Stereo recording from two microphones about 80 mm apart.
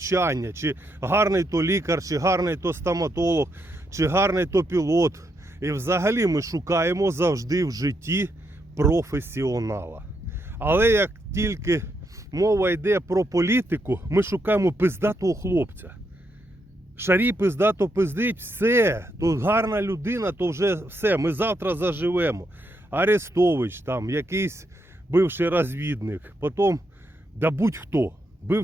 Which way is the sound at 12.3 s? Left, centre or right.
Right.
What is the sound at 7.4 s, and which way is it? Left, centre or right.
Speech, right.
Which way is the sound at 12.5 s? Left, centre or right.
Right.